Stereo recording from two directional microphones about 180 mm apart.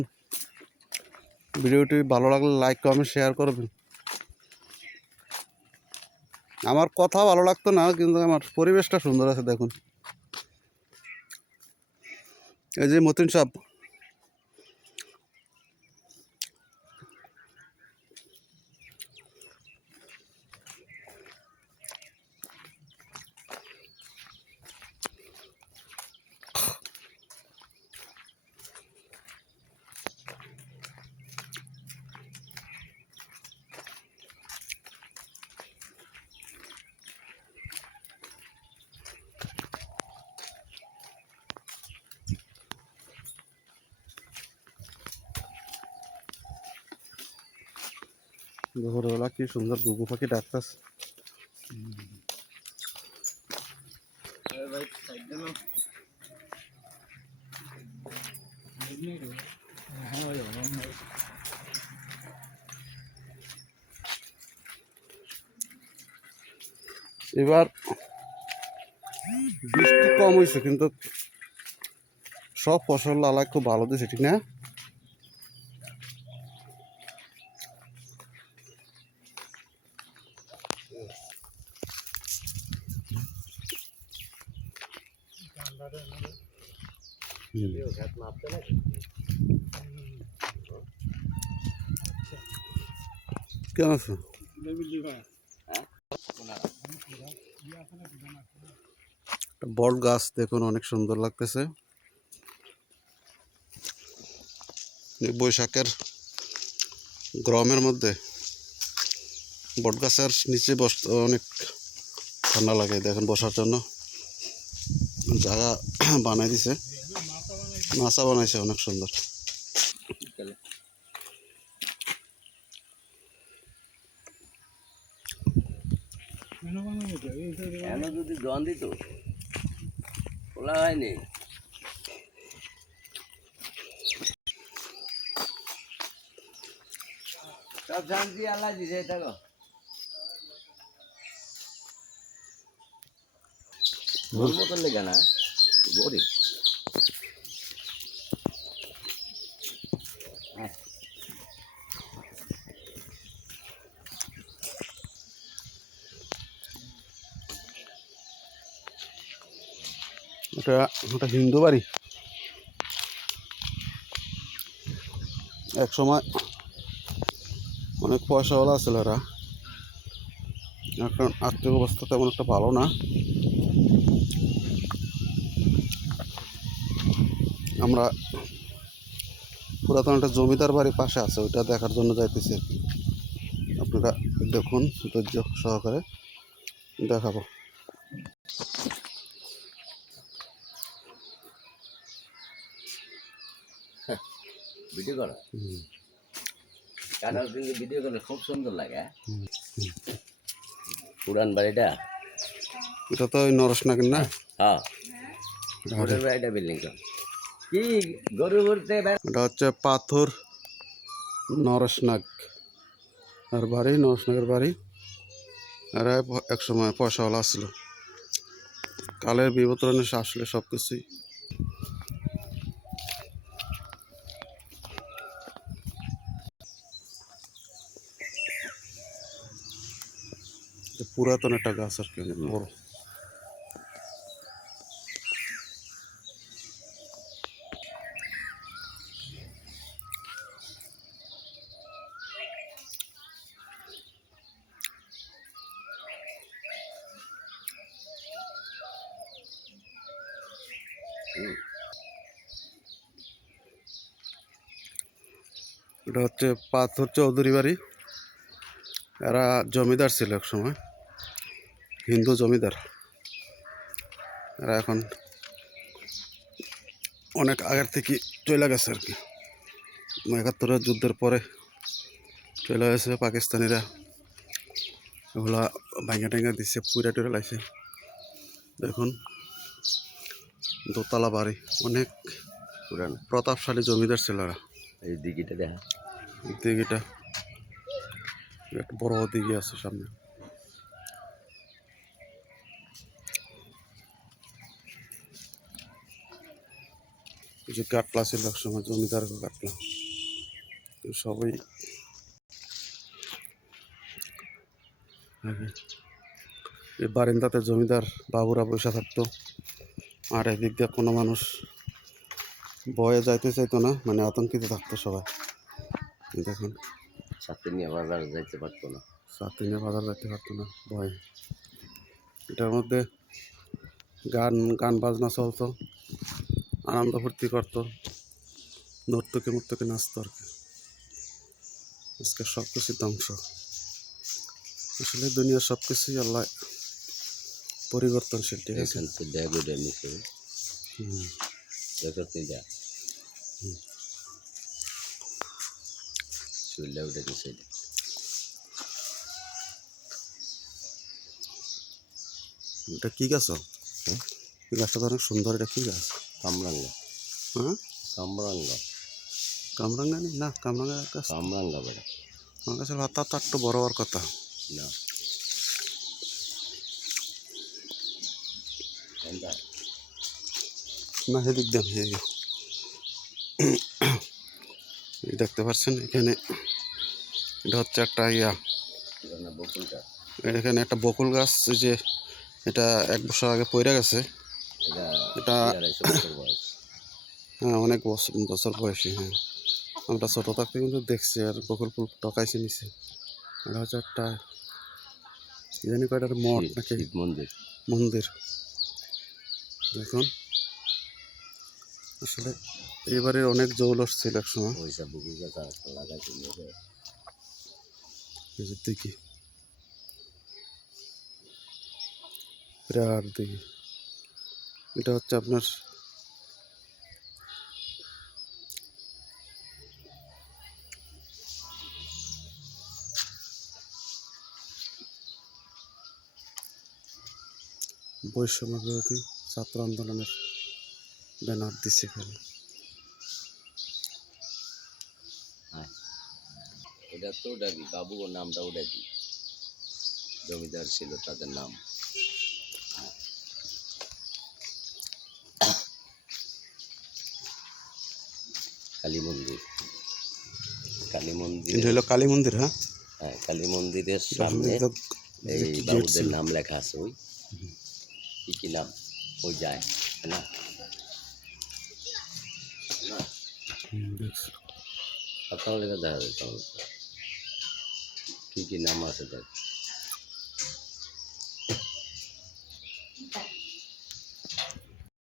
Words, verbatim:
ভিডিওটি ভালো লাগলে লাইক কমেন্ট শেয়ার করবেন। আমার কথা ভালো লাগতো না, কিন্তু আমার পরিবেশটা সুন্দর আছে। দেখুন এই যে মতিন সাপ, দুপুরবেলা কি সুন্দর ঘুঘু পাখি ডাকতেছে। এবার বৃষ্টি কম হয়েছে, কিন্তু সব ফসল আলাদা খুব ভালো দিয়েছে, ঠিক না? কেমন আছো? বট গাছ দেখুন অনেক সুন্দর লাগতেছে। বৈশাখের গরমের মধ্যে বট গাছের নিচে বসতে অনেক ঠান্ডা লাগে। দেখেন বসার জন্য জায়গা বানাই দিছে, মাচা বানাইছে অনেক সুন্দর। যদি জন দিত খোলা হয়নি। সব শান্তি আল্লাহ দিছে। দেখো ভুল মতন লেগে না গরিব। এটা একটা হিন্দু বাড়ি। এক সময় অনেক পয়সাওয়ালা আছিল এরা, এখন আর্থিক অবস্থা তেমন একটা ভালো না। আমরা পুরাতন একটা জমিদার বাড়ি পাশে আছে, ওইটা দেখার জন্য যাইতেছি। আপনারা দেখুন, ধৈর্য সহকারে দেখাবো। ভিডিও করো, কাটার দিনকে ভিডিও করলে খুব সুন্দর লাগে। পুরান বাড়িটা, এটা তো ওই নরস নাকি না? হ্যাঁ, পুরান বাড়িটা বিল্ডিং কি গরু বলতে, এটা হচ্ছে পাথর নরসনাগ আর বাড়ি, নরসনাগের বাড়ি। এরা এক সময় পয়সাওয়ালা আসছিল। কালের বিবর্তনে আসলে সব কিছুই। পুরাতন একটা গাছ আর কি, বড়। এটা হচ্ছে পাথর চৌধুরী বাড়ি। এরা জমিদার ছিল এক সময়, হিন্দু জমিদার। এরা এখন অনেক আগের থেকে চলে গেছে আর কি। একাত্তরের যুদ্ধের পরে চলে গেছে পাকিস্তানিরা, এগুলা ভাঙা টেঙ্গা দিচ্ছে, পুরা টুরে লাগছে। দেখুন দোতলা বাড়ি, অনেক পুরানো প্রতাপশালী জমিদার ছিল এরা। এই দিঘিটা দেখা, দিঘিটা একটা বড় দিঘি আছে সামনে। যে কাটলা ছিল এক সময়, জমিদার কাটলা, সবাই এই বারিন্দাতে জমিদার বাবুরা বসে থাকতো। আর এদিক দিয়ে কোনো মানুষ ভয়ে যাইতে চাইতো না, মানে আতঙ্কিত থাকতো সবাই। দেখুন সাথে নিয়ে বাজার যাইতে পারতো না, সাথে নিয়ে বাজার যাইতে পারতো না ভয়ে। এটার মধ্যে গান গান বাজনা চলতো, আনন্দ ফুর্তি করতো, নর্তকে মুর্তকে নাচতো আর কি। আজকে সব কিছু ধ্বংস। আসলে দুনিয়ার সব কিছুই আল্লাহ পরিবর্তনশীল, ঠিক আছে। এটা কি গাছ? এই গাছটা অনেক সুন্দর। এটা কি গাছ? কামরাঙ্গা। হ্যাঁ কামরাঙ্গা। কামরাঙ্গা নি না, কামরাঙ্গা গাছ। কামরাঙ্গা বলে আমার কাছে ভাতা তো একটু বড় হওয়ার কথা না। না সেদিক দেন, দেখতে পাচ্ছেন এখানে এটা হচ্ছে একটা ইয়া, এখানে একটা বকুল গাছ। যে এটা এক বছর আগে পড়ে গেছে, এটা হ্যাঁ অনেক বছর বছর বয়সী। হ্যাঁ আমরা ছোটো থাকতে কিন্তু দেখছি, আর বকুল ফুল টকাইছে নিছে। এটা হচ্ছে একটা জানি কয়টার মঠ নাকি মন্দির মন্দির দেখুন আসলে এবারে অনেক জৌলস ছিল এক সময়। দেখি বিরাট দেখি, এটা হচ্ছে আপনার বৈষম্য বিরোধী ছাত্র আন্দোলনের ব্যানার দিচ্ছে এখানে। এটা তো উঠাবি বাবু, নামটা উঠাবি, জমিদার ছিল তাদের নাম। কালী মন্দির, কালী মন্দির হলো কালী মন্দির। হ্যাঁ হ্যাঁ কালী মন্দিরের সামনে এই বাবুদের নাম লেখা আছে। ওই কি কি নাম ওই যায় না না আপনার লেখা দেখা যায় কি কি নাম আছে দেখ।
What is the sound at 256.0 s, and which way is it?
Speech, 5° right (ahead or behind).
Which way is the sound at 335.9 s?
30° right (ahead or behind).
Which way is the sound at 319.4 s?
25° right (ahead or behind).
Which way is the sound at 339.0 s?
55° right (ahead or behind).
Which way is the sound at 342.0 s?
45° right (ahead or behind).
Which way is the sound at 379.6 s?
10° right (ahead or behind).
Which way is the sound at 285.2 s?
60° right (ahead or behind).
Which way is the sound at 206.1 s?
25° left (ahead or behind).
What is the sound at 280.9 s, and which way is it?
Speech, centre (ahead or behind).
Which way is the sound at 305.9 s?
65° right (ahead or behind).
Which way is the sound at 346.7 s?
25° right (ahead or behind).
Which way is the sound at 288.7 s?
Centre (ahead or behind).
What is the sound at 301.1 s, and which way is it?
Speech, 5° right (ahead or behind).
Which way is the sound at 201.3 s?
30° left (ahead or behind).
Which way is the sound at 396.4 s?
35° right (ahead or behind).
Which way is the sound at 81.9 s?
25° left (ahead or behind).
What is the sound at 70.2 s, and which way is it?
Speech, 15° right (ahead or behind).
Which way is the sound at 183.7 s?
5° right (ahead or behind).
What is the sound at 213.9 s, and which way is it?
Speech, 20° right (ahead or behind).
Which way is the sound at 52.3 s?
35° left (ahead or behind).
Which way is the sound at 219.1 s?
Centre (ahead or behind).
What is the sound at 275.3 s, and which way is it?
Speech, centre (ahead or behind).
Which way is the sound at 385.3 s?
15° right (ahead or behind).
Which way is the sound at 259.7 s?
Centre (ahead or behind).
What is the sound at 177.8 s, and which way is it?
Chicken, 5° right (ahead or behind).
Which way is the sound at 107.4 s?
5° left (ahead or behind).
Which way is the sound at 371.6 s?
10° right (ahead or behind).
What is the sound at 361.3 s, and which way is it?
Speech, 45° right (ahead or behind).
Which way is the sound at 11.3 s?
5° right (ahead or behind).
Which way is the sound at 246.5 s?
25° left (ahead or behind).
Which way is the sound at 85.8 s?
10° left (ahead or behind).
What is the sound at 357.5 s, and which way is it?
Speech, 10° right (ahead or behind).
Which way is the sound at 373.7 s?
5° right (ahead or behind).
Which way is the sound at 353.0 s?
15° right (ahead or behind).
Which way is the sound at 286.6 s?
5° left (ahead or behind).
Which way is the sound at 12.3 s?
10° right (ahead or behind).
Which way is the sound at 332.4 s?
5° right (ahead or behind).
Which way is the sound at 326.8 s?
15° right (ahead or behind).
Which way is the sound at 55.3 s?
10° left (ahead or behind).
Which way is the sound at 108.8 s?
Centre (ahead or behind).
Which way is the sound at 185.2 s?
5° right (ahead or behind).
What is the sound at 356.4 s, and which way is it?
Speech, 25° right (ahead or behind).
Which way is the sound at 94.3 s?
45° left (ahead or behind).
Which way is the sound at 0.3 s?
35° left (ahead or behind).